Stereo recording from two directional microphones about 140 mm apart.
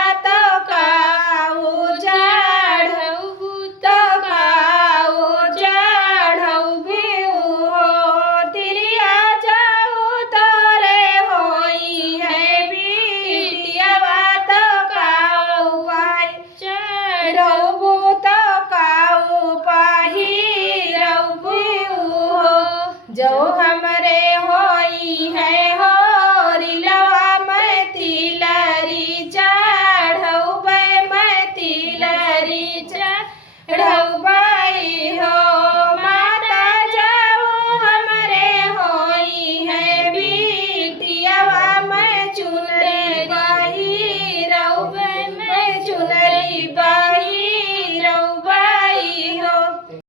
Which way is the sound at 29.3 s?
25° left (ahead or behind).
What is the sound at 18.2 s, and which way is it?
Singing, 25° left (ahead or behind).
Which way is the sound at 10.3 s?
25° left (ahead or behind).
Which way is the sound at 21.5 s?
20° left (ahead or behind).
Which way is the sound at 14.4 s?
25° left (ahead or behind).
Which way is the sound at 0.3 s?
25° left (ahead or behind).